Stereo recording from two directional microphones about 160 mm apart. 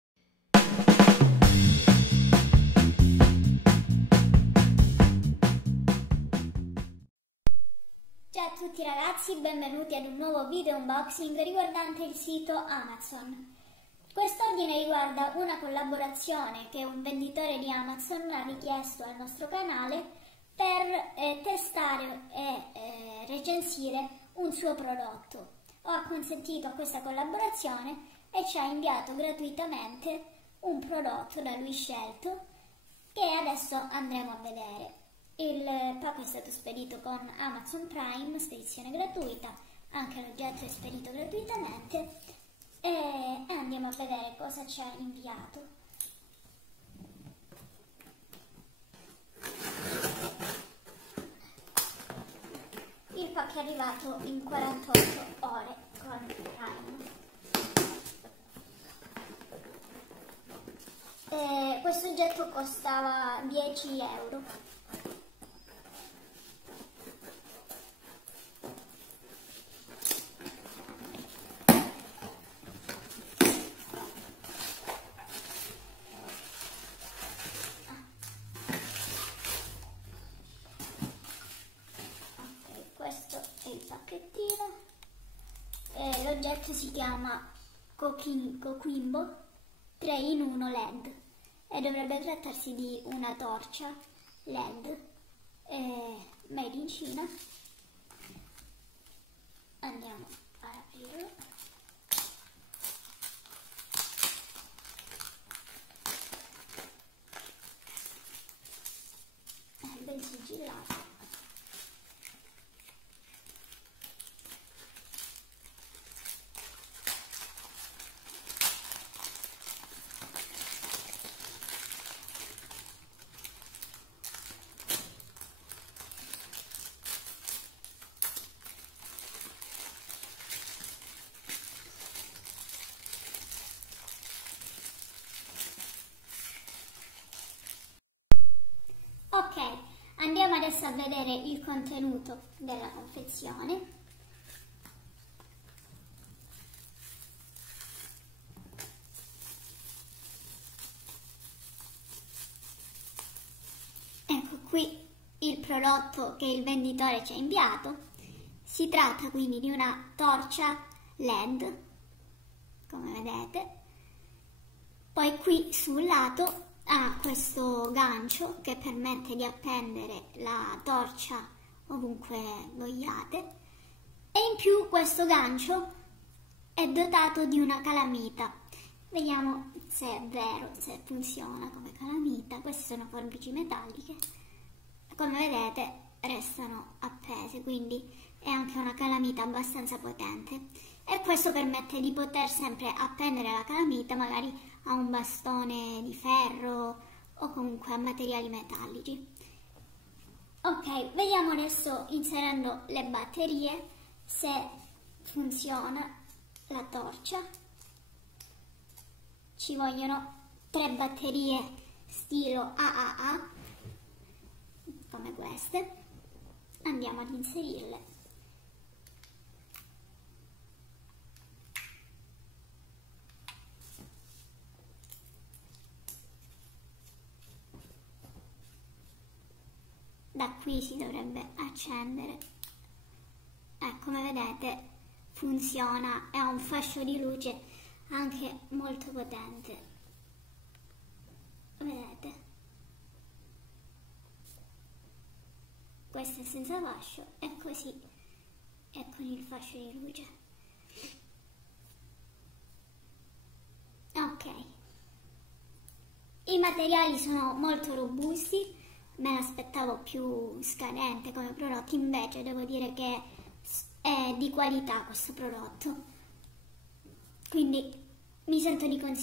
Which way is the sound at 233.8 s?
45° left (ahead or behind).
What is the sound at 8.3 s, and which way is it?
A woman's voice, 35° left (ahead or behind).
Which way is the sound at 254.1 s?
40° left (ahead or behind).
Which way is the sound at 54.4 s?
25° left (ahead or behind).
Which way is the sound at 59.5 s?
10° right (ahead or behind).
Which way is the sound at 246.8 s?
40° left (ahead or behind).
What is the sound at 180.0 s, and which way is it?
A woman's voice, 45° left (ahead or behind).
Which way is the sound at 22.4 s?
35° left (ahead or behind).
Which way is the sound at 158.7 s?
40° left (ahead or behind).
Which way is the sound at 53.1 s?
30° left (ahead or behind).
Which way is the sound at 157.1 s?
40° left (ahead or behind).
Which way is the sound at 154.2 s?
40° left (ahead or behind).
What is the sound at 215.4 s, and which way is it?
A woman's voice, 40° left (ahead or behind).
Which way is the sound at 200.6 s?
30° left (ahead or behind).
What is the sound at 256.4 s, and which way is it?
A child's voice, 40° left (ahead or behind).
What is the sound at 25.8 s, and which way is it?
A woman's voice, 35° left (ahead or behind).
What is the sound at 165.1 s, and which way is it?
A child's voice, 40° left (ahead or behind).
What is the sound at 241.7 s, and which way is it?
A woman's voice, 40° left (ahead or behind).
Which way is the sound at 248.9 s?
40° left (ahead or behind).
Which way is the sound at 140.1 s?
35° left (ahead or behind).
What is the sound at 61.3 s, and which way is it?
A woman's voice, 25° left (ahead or behind).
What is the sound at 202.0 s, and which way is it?
A woman's voice, 35° left (ahead or behind).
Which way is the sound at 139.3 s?
35° left (ahead or behind).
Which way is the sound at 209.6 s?
35° left (ahead or behind).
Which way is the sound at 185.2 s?
40° left (ahead or behind).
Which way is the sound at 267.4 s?
40° left (ahead or behind).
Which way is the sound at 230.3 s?
40° left (ahead or behind).